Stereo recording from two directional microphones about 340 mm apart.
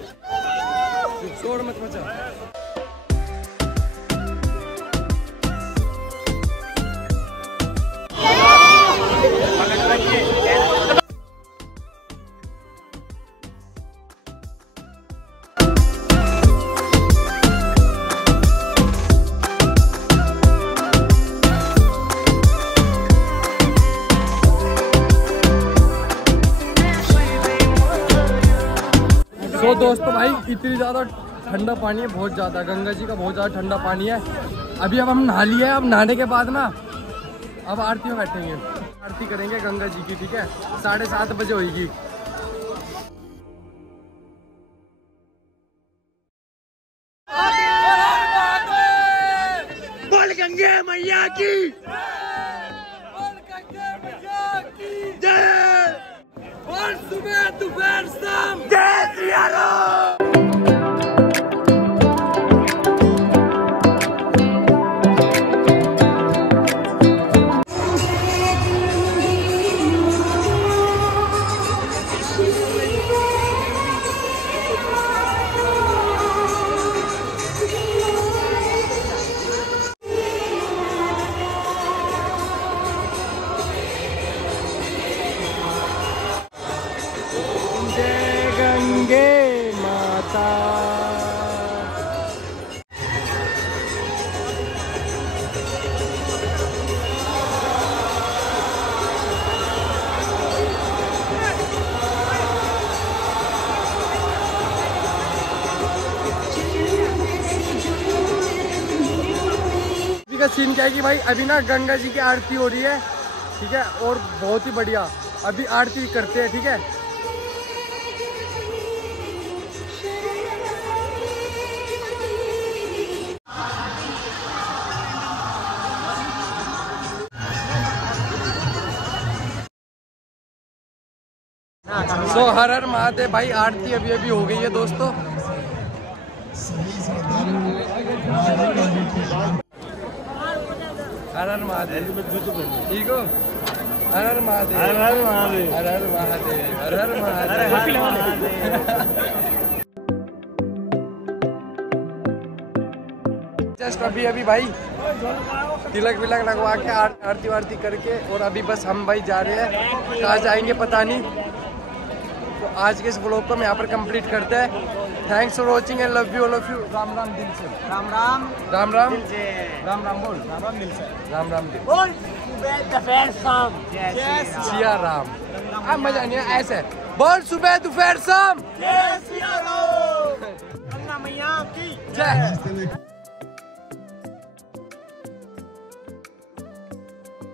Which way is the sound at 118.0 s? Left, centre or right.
Right.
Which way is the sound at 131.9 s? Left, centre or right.
Centre.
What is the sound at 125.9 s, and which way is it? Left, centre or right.
Music, centre.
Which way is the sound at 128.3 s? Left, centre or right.
Centre.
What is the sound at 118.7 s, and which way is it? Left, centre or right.
Music, centre.